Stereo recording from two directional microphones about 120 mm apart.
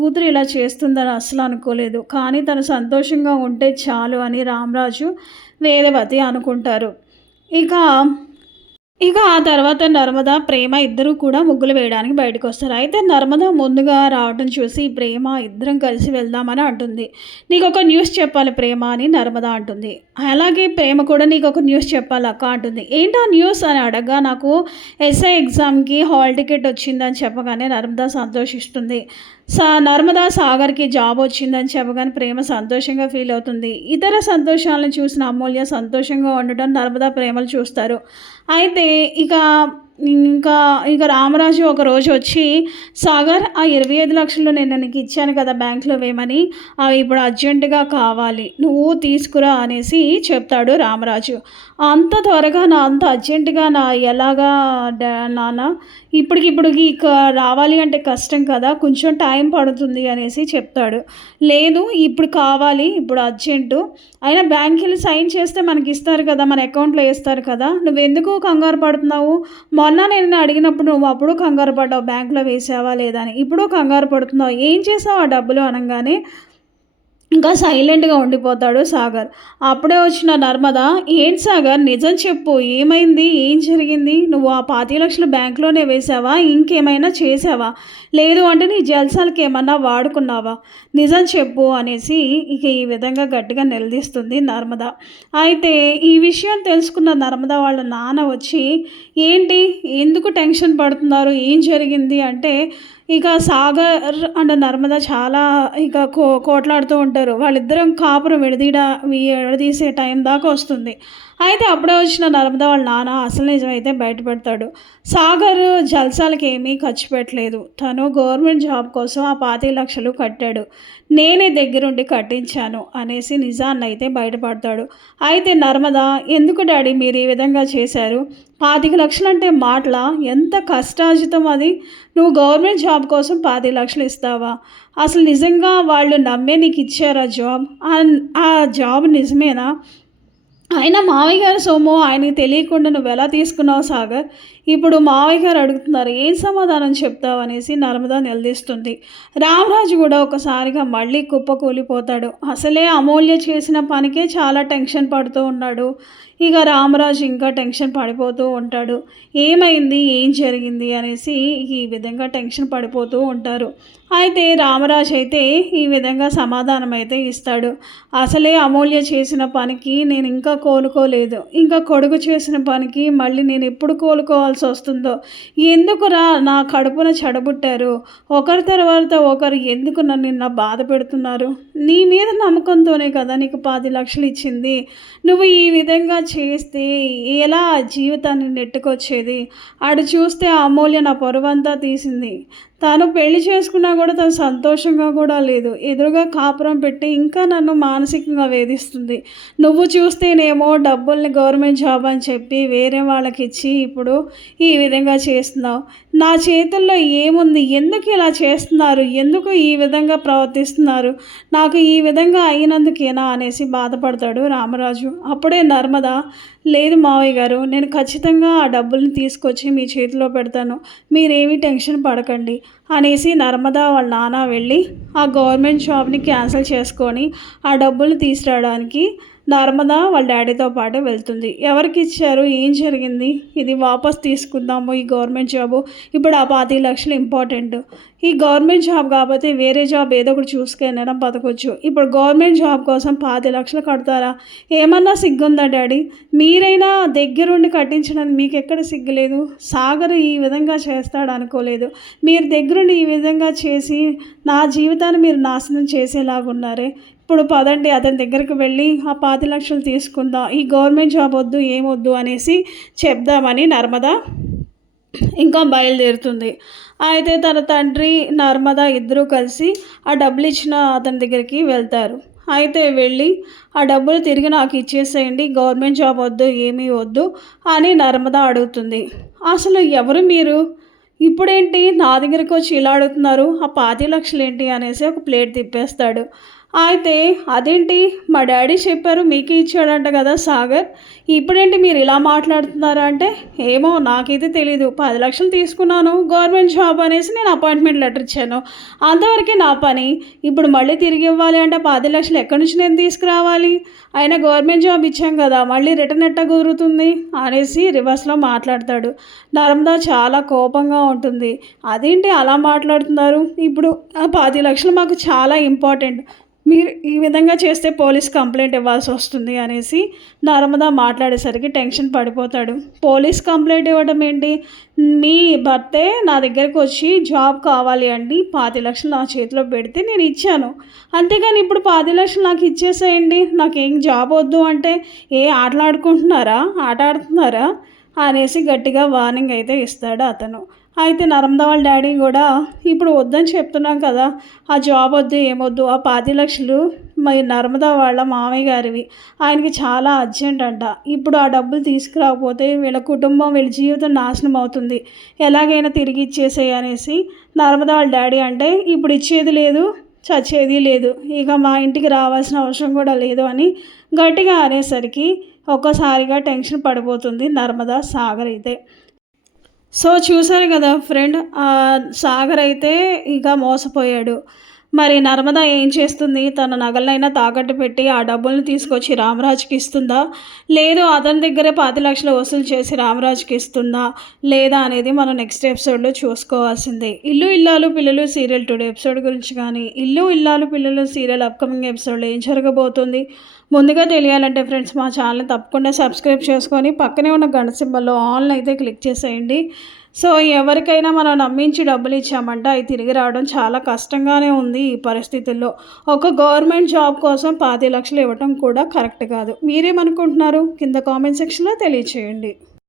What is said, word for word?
కూతురు ఇలా చేస్తుందని అస్సలు అనుకోలేదు. కానీ తను సంతోషంగా ఉంటే చాలు అని రామరాజు వేదవతి అనుకుంటారు. ఇక ఇక ఆ తర్వాత నర్మద ప్రేమ ఇద్దరు కూడా ముగ్గులు వేయడానికి బయటకు వస్తారు. అయితే నర్మద ముందుగా రావడం చూసి ప్రేమ ఇద్దరం కలిసి వెళ్దామని అంటుంది. నీకు ఒక న్యూస్ చెప్పాలి ప్రేమ అని నర్మద అంటుంది. అలాగే ప్రేమ కూడా నీకు ఒక న్యూస్ చెప్పాలి అక్క అంటుంది. ఏంటా న్యూస్ అని అడగా నాకు ఎస్ఐ ఎగ్జామ్కి హాల్ టికెట్ వచ్చిందని చెప్పగానే నర్మద సంతోషిస్తుంది. సా నర్మదా సాగర్కి జాబ్ వచ్చిందని చెప్పగానే ప్రేమ సంతోషంగా ఫీల్ అవుతుంది. ఇతర సంతోషాలను చూసిన అమూల్య సంతోషంగా ఉండటం నర్మదా ప్రేమలు చూస్తారు. అయితే ఇక ఇంకా ఇక రామరాజు ఒక రోజు వచ్చి సాగర్ ఆ ఇరవై ఐదు లక్షలు నేను నీకు ఇచ్చాను కదా బ్యాంక్లో వేయమని, అవి ఇప్పుడు అర్జెంటుగా కావాలి నువ్వు తీసుకురా అనేసి చెప్తాడు రామరాజు. అంత త్వరగా నా అంత అర్జెంటుగా నా ఎలాగా నాన్న ఇప్పటికిప్పటికి రావాలి అంటే కష్టం కదా, కొంచెం టైం పడుతుంది అనేసి చెప్తాడు. లేదు ఇప్పుడు కావాలి, ఇప్పుడు అర్జెంటు, అయినా బ్యాంక్ వెళ్ళి సైన్ చేస్తే మనకి ఇస్తారు కదా, మన అకౌంట్లో వేస్తారు కదా, నువ్వెందుకు కంగారు పడుతున్నావు? మొన్న నేను అడిగినప్పుడు నువ్వు అప్పుడు కంగారు పడ్డావు బ్యాంకులో వేసావా లేదా అని, ఇప్పుడు కంగారు పడుతున్నావు, ఏం చేసావు ఆ డబ్బులు అనగానే ఇంకా సైలెంట్గా ఉండిపోతాడు సాగర్. అప్పుడే వచ్చిన నర్మద, ఏంటి సాగర్ నిజం చెప్పు, ఏమైంది, ఏం జరిగింది, నువ్వు ఆ పాతి లక్షలు బ్యాంకులోనే వేసావా, ఇంకేమైనా చేసావా, లేదు అంటే నీ జల్సాలకి ఏమన్నా వాడుకున్నావా, నిజం చెప్పు అనేసి ఇక ఈ విధంగా గట్టిగా నిలదీస్తుంది నర్మద. అయితే ఈ విషయం తెలుసుకున్న నర్మద వాళ్ళ నాన్న వచ్చి, ఏంటి ఎందుకు టెన్షన్ పడుతున్నారు, ఏం జరిగింది అంటే ఇక సాగర్ అండ్ నర్మద చాలా ఇక కో కోట్లాడుతూ ఉంటారు. వాళ్ళిద్దరం కాపురం విడదీడ విడదీసే టైం దాకా వస్తుంది. అయితే అప్పుడే వచ్చిన నర్మద వాళ్ళ నాన్న అసలు నిజమైతే బయటపెడతాడు. సాగర్ జల్సాలకి ఏమీ ఖర్చు పెట్టలేదు, తను గవర్నమెంట్ జాబ్ కోసం ఆ పాతి లక్షలు కట్టాడు, నేనే దగ్గరుండి కట్టించాను అనేసి నిజాన్ని అయితే బయటపడతాడు. అయితే నర్మద, ఎందుకు డాడీ మీరు ఈ విధంగా చేశారు, పాతిక లక్షలు అంటే మాటల, ఎంత కష్టార్జితం అది, నువ్వు గవర్నమెంట్ జాబ్ కోసం పాతి లక్షలు ఇస్తావా, అసలు నిజంగా వాళ్ళు నమ్మే నీకు ఇచ్చారా జాబ్, ఆ జాబ్ నిజమేనా, అయినా మావయ్య గారు సొమ్ము ఆయనకి తెలియకుండా నువ్వు ఎలా తీసుకున్నావు సాగర్, ఇప్పుడు మావయ్య గారు అడుగుతున్నారు ఏం సమాధానం చెప్తావు అనేసి నర్మద నిలదీస్తుంది. రామరాజు కూడా ఒకసారిగా మళ్ళీ కుప్పకూలిపోతాడు. అసలే అమూల్య చేసిన పనికే చాలా టెన్షన్ పడుతూ ఉన్నాడు. ఇక రామరాజు ఇంకా టెన్షన్ పడిపోతూ ఉంటాడు. ఏమైంది, ఏం జరిగింది అనేసి ఈ విధంగా టెన్షన్ పడిపోతూ ఉంటారు. అయితే రామరాజు అయితే ఈ విధంగా సమాధానం అయితే ఇస్తాడు. అసలే అమూల్య చేసిన పనికి నేను ఇంకా కోలుకోలేదు, ఇంకా కొడుకు చేసిన పనికి మళ్ళీ నేను ఎప్పుడు కోలుకోవాల్సి వస్తుందో, ఎందుకురా నా కడుపున చెడబుట్టారు, ఒకరి తర్వాత ఒకరు ఎందుకు నన్ను నిన్న బాధ పెడుతున్నారు, నీ మీద నమ్మకంతోనే కదా నీకు పది లక్షలు ఇచ్చింది, నువ్వు ఈ విధంగా చేస్తే ఎలా జీవితాన్ని నెట్టుకొచ్చేది, అటు చూస్తే అమూల్య నా పరువంతా తీసింది, తను పెళ్లి చేసుకున్నా కూడా తను సంతోషంగా కూడా లేదు, ఎదురుగా కాపురం పెట్టి ఇంకా నన్ను మానసికంగా వేధిస్తుంది, నువ్వు చూస్తేనేమో డబ్బుల్ని గవర్నమెంట్ జాబ్ అని చెప్పి వేరే వాళ్ళకి ఇచ్చి ఇప్పుడు ఈ విధంగా చేస్తున్నావు, నా చేతుల్లో ఏముంది, ఎందుకు ఇలా చేస్తున్నారు, ఎందుకు ఈ విధంగా ప్రవర్తిస్తున్నారు, నాకు ఈ విధంగా అయినందుకేనా అనేసి బాధపడతాడు రామరాజు. అప్పుడే నర్మద, లేదు మావయ్య గారు, నేను ఖచ్చితంగా ఆ డబ్బుల్ని తీసుకొచ్చి మీ చేతిలో పెడతాను, మీరేమీ టెన్షన్ పడకండి, అనేసి నర్మదా వాళ్ళ నాన్న వెళ్ళి ఆ గవర్నమెంట్ షాప్ని క్యాన్సిల్ చేసుకొని ఆ డబ్బులు తీసుకురావడానికి నర్మదా వాళ్ళ డాడీతో పాటు వెళ్తుంది. ఎవరికి ఇచ్చారు, ఏం జరిగింది, ఇది వాపస్ తీసుకుందాము ఈ గవర్నమెంట్ జాబు, ఇప్పుడు ఆ పాతి లక్షలు ఇంపార్టెంట్, ఈ గవర్నమెంట్ జాబ్ కాకపోతే వేరే జాబ్ ఏదో ఒకటి చూసుకెళ్ళడం బతకొచ్చు, ఇప్పుడు గవర్నమెంట్ జాబ్ కోసం పాతి లక్షలు కడతారా, ఏమన్నా సిగ్గుందా డాడీ, మీరైనా దగ్గరుండి కట్టించడానికి మీకు ఎక్కడ సిగ్గులేదు, సాగర్ ఈ విధంగా చేస్తాడు అనుకోలేదు, మీరు దగ్గరుండి ఈ విధంగా చేసి నా జీవితాన్ని మీరు నాశనం చేసేలాగున్నారే, ఇప్పుడు పదండి అతని దగ్గరికి వెళ్ళి ఆ పాతి లక్షలు తీసుకుందాం, ఈ గవర్నమెంట్ జాబ్ వద్దు ఏమొద్దు అనేసి చెప్దామని నర్మదా ఇంకా బయలుదేరుతుంది. అయితే తన తండ్రి నర్మదా ఇద్దరూ కలిసి ఆ డబ్బులు ఇచ్చిన అతని దగ్గరికి వెళ్తారు. అయితే వెళ్ళి ఆ డబ్బులు తిరిగి నాకు ఇచ్చేసేయండి, గవర్నమెంట్ జాబ్ వద్దు ఏమీ వద్దు అని నర్మదా అడుగుతుంది. అసలు ఎవరు మీరు, ఇప్పుడేంటి నా దగ్గరికి వచ్చి ఇలా అడుగుతున్నారు, ఆ పాతి లక్షలు ఏంటి అనేసి ఒక ప్లేట్ తిప్పేస్తాడు. అయితే అదేంటి మా డాడీ చెప్పారు మీకే ఇచ్చాడంట కదా సాగర్, ఇప్పుడేంటి మీరు ఇలా మాట్లాడుతున్నారా అంటే, ఏమో నాకైతే తెలీదు, పది లక్షలు తీసుకున్నాను గవర్నమెంట్ జాబ్ అనేసి నేను అపాయింట్మెంట్ లెటర్ ఇచ్చాను, అంతవరకే నా పని, ఇప్పుడు మళ్ళీ తిరిగి ఇవ్వాలి అంటే పది లక్షలు ఎక్కడి నుంచి నేను తీసుకురావాలి, అయినా గవర్నమెంట్ జాబ్ ఇచ్చాం కదా మళ్ళీ రిటర్న్ ఎట్టా కుదురుతుంది అనేసి రివర్స్లో మాట్లాడతాడు. నర్మదా చాలా కోపంగా ఉంటుంది. అదేంటి అలా మాట్లాడుతున్నారు, ఇప్పుడు పది లక్షలు మాకు చాలా ఇంపార్టెంట్, మీరు ఈ విధంగా చేస్తే పోలీస్ కంప్లైంట్ ఇవ్వాల్సి వస్తుంది అనేసి నర్మదా మాట్లాడేసరికి టెన్షన్ పడిపోతాడు. పోలీస్ కంప్లైంట్ ఇవ్వడం ఏంటి, మీ భర్తే నా దగ్గరికి వచ్చి జాబ్ కావాలి అండి, పాతి లక్షలు నా చేతిలో పెడితే నేను ఇచ్చాను, అంతేగాని ఇప్పుడు పాతి లక్షలు నాకు ఇచ్చేసేయండి నాకేం జాబ్ వద్దు అంటే ఏ ఆటలాడుకుంటున్నారా ఆట ఆడుతున్నారా అనేసి గట్టిగా వార్నింగ్ అయితే ఇస్తాడు అతను. అయితే నర్మదా వాళ్ళ డాడీ కూడా ఇప్పుడు వద్దని చెప్తున్నాం కదా, ఆ జాబ్ వద్దు ఏమొద్దు, ఆ పాతి లక్షలు మరి నర్మదా వాళ్ళ మామయ్య గారివి, ఆయనకి చాలా అర్జెంట్ అంట, ఇప్పుడు ఆ డబ్బులు తీసుకురాకపోతే వీళ్ళ కుటుంబం వీళ్ళ జీవితం నాశనం అవుతుంది, ఎలాగైనా తిరిగి ఇచ్చేసేయి అనేసి నర్మదా వాళ్ళ డాడీ అంటే, ఇప్పుడు ఇచ్చేది లేదు చచ్చేది లేదు, ఇక మా ఇంటికి రావాల్సిన అవసరం కూడా లేదు అని గట్టిగా అనేసరికి ఒక్కసారిగా టెన్షన్ పడిపోతుంది నర్మదా. సాగర్ అయితే సో చూసారు కదా ఫ్రెండ్, సాగర్ అయితే ఇక మోసపోయాడు. మరి నర్మదా ఏం చేస్తుంది, తన నగలనైనా తాకట్టు పెట్టి ఆ డబ్బులను తీసుకొచ్చి రామరాజుకి ఇస్తుందా, లేదు అతని దగ్గరే పది లక్షలు వసూలు చేసి రామరాజుకి ఇస్తుందా లేదా అనేది మనం నెక్స్ట్ ఎపిసోడ్లో చూసుకోవాల్సిందే. ఇల్లు ఇల్లాలు పిల్లలు సీరియల్ టుడే ఎపిసోడ్ గురించి కానీ ఇల్లు ఇల్లాలు పిల్లలు సీరియల్ అప్కమింగ్ ఎపిసోడ్లో ఏం జరగబోతుంది ముందుగా తెలియాలంటే ఫ్రెండ్స్ మా ఛానల్ని తప్పకుండా సబ్స్క్రైబ్ చేసుకొని పక్కనే ఉన్న గంట సింబల్లో ఆన్లైన్ అయితే క్లిక్ చేసేయండి. సో ఎవరికైనా మనం నమ్మించి డబ్బులు ఇచ్చామంటే అవి తిరిగి రావడం చాలా కష్టంగానే ఉంది ఈ పరిస్థితుల్లో. ఒక గవర్నమెంట్ జాబ్ కోసం పది లక్షలు ఇవ్వడం కూడా కరెక్ట్ కాదు. మీరేమనుకుంటున్నారు కింద కామెంట్ సెక్షన్లో తెలియచేయండి.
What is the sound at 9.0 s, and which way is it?
A woman's voice, 50° right (ahead or behind).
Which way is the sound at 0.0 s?
40° right (ahead or behind).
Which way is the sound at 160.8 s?
35° right (ahead or behind).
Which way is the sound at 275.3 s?
50° right (ahead or behind).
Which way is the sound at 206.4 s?
50° right (ahead or behind).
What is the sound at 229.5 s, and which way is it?
A woman's voice, 50° right (ahead or behind).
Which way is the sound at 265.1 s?
65° right (ahead or behind).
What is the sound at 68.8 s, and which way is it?
A woman's voice, 35° right (ahead or behind).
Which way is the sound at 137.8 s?
40° right (ahead or behind).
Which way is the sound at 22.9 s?
45° right (ahead or behind).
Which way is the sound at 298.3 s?
50° right (ahead or behind).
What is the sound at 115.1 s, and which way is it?
A woman's voice, 55° right (ahead or behind).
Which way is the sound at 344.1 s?
45° right (ahead or behind).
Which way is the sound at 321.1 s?
45° right (ahead or behind).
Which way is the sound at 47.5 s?
50° right (ahead or behind).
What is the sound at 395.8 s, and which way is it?
A woman's voice, 65° right (ahead or behind).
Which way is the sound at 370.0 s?
45° right (ahead or behind).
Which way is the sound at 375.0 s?
40° right (ahead or behind).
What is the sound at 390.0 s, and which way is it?
A woman's voice, 50° right (ahead or behind).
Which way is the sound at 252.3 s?
45° right (ahead or behind).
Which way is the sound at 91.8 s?
35° right (ahead or behind).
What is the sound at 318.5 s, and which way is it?
A woman's voice, 55° right (ahead or behind).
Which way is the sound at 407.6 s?
65° right (ahead or behind).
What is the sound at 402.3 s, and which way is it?
A woman's voice, 35° right (ahead or behind).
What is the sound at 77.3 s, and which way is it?
A woman's voice, 35° right (ahead or behind).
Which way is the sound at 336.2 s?
50° right (ahead or behind).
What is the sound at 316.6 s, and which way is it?
A woman's voice, 60° right (ahead or behind).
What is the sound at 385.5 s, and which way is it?
Speech, 75° right (ahead or behind).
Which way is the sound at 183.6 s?
45° right (ahead or behind).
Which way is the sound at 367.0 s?
40° right (ahead or behind).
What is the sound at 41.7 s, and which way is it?
A woman's voice, 75° right (ahead or behind).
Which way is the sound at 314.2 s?
65° right (ahead or behind).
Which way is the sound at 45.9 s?
45° right (ahead or behind).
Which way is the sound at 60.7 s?
50° right (ahead or behind).